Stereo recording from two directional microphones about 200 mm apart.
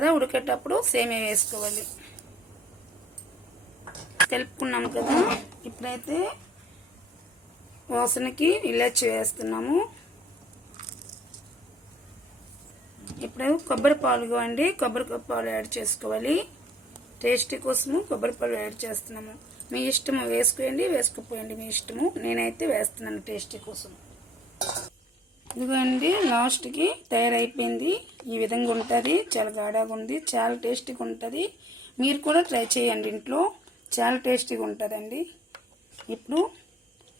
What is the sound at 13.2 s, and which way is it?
Speech, 10° left (ahead or behind).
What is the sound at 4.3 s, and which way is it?
Speech, 10° left (ahead or behind).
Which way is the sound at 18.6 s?
10° left (ahead or behind).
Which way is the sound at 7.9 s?
10° left (ahead or behind).